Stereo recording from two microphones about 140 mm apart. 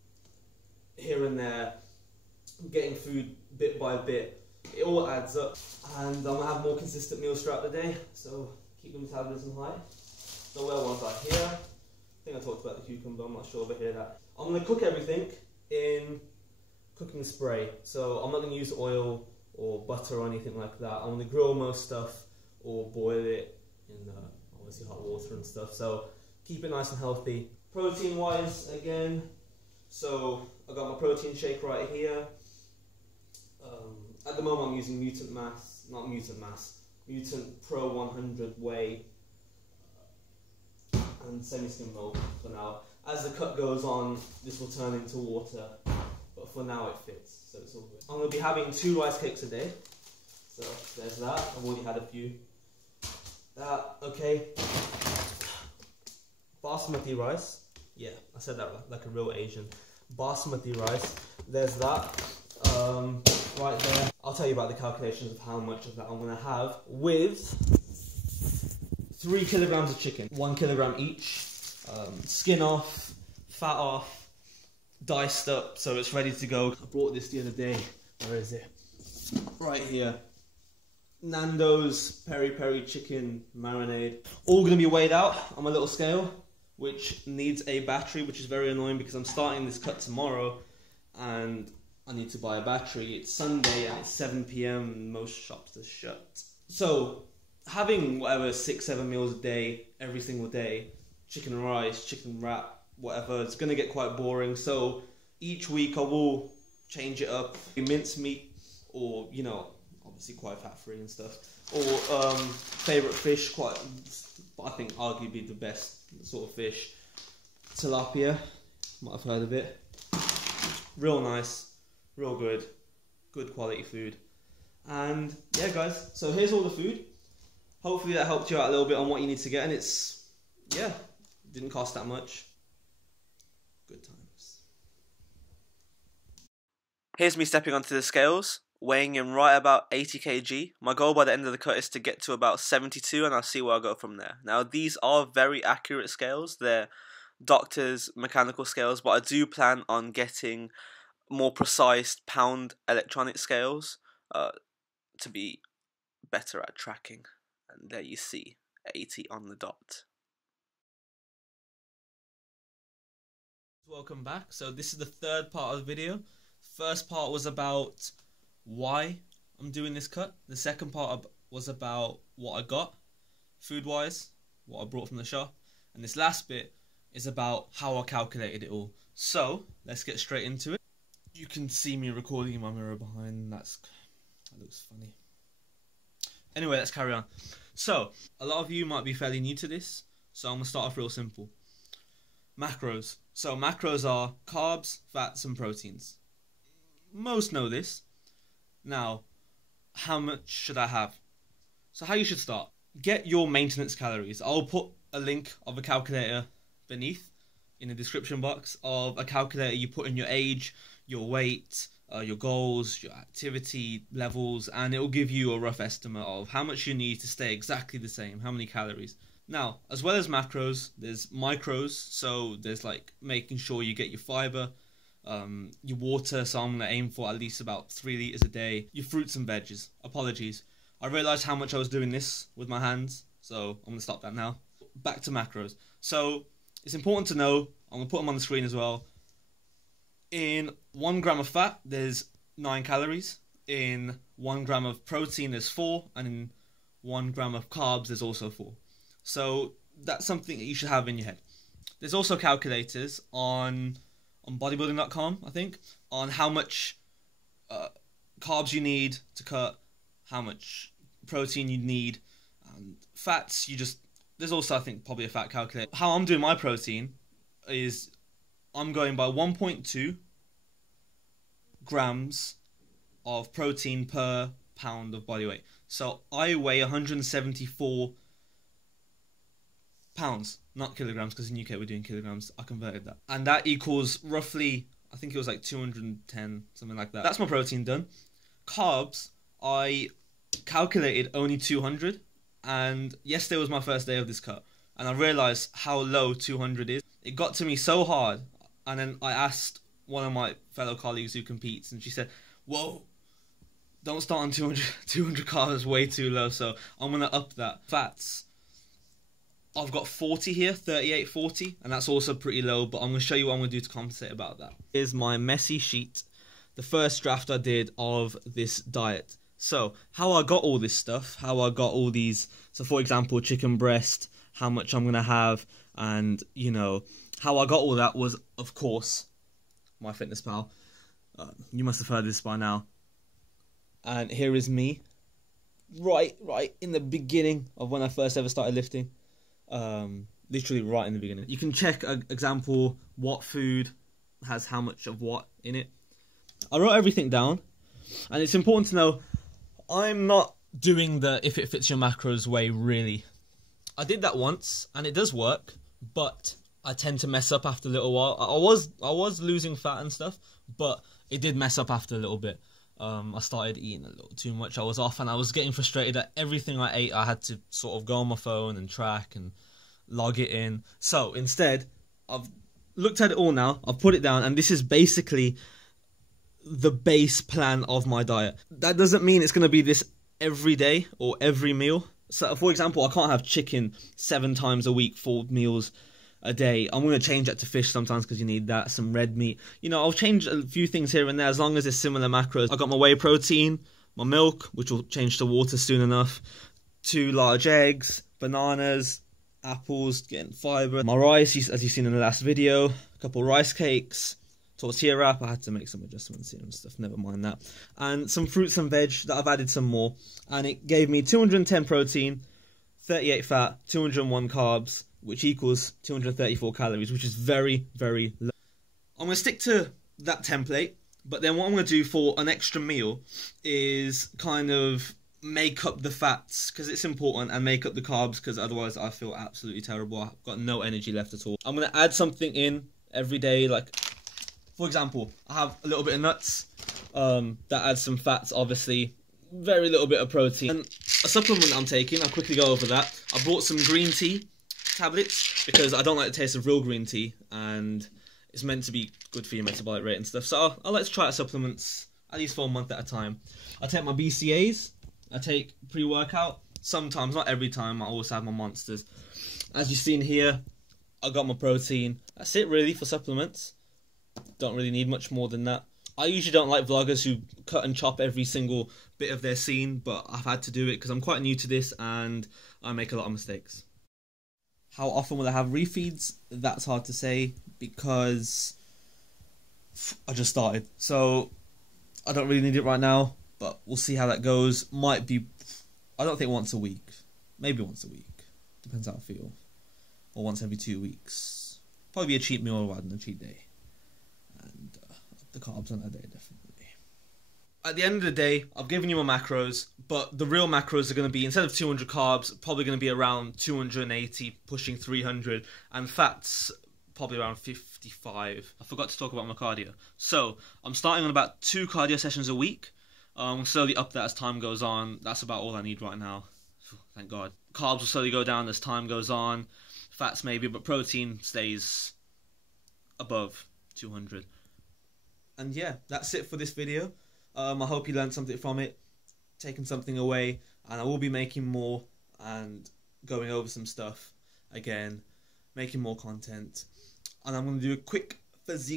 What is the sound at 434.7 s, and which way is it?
Speech, 25° right (ahead or behind).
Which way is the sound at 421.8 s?
5° left (ahead or behind).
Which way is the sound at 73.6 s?
5° left (ahead or behind).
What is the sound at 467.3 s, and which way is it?
Speech, 45° right (ahead or behind).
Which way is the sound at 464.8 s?
5° left (ahead or behind).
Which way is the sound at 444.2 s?
Centre (ahead or behind).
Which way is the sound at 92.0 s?
35° right (ahead or behind).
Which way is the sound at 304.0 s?
10° left (ahead or behind).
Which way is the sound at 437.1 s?
20° left (ahead or behind).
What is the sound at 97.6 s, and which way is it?
Speech, centre (ahead or behind).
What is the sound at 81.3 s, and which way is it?
Speech, 30° left (ahead or behind).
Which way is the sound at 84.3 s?
10° left (ahead or behind).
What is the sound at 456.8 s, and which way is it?
Speech, 5° right (ahead or behind).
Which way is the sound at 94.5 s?
10° left (ahead or behind).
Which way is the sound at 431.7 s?
45° right (ahead or behind).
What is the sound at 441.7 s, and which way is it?
Speech, 5° left (ahead or behind).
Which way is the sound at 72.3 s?
40° right (ahead or behind).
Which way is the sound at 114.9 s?
Centre (ahead or behind).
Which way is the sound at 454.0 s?
30° right (ahead or behind).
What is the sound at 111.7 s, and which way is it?
Speech, 20° left (ahead or behind).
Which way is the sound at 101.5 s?
5° right (ahead or behind).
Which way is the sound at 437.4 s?
5° left (ahead or behind).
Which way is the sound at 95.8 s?
15° left (ahead or behind).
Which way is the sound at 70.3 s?
35° right (ahead or behind).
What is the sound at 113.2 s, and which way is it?
Speech, 20° right (ahead or behind).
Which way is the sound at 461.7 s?
10° left (ahead or behind).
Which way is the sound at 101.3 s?
20° right (ahead or behind).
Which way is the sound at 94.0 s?
15° right (ahead or behind).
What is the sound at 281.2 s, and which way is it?
Speech, 5° left (ahead or behind).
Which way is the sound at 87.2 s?
5° left (ahead or behind).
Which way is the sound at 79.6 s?
40° left (ahead or behind).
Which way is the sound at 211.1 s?
5° left (ahead or behind).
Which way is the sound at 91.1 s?
15° right (ahead or behind).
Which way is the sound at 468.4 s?
5° left (ahead or behind).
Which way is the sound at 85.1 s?
5° right (ahead or behind).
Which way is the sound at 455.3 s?
45° right (ahead or behind).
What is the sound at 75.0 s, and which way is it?
Speech, centre (ahead or behind).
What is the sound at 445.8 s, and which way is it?
Speech, centre (ahead or behind).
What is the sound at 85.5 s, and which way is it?
Speech, 25° right (ahead or behind).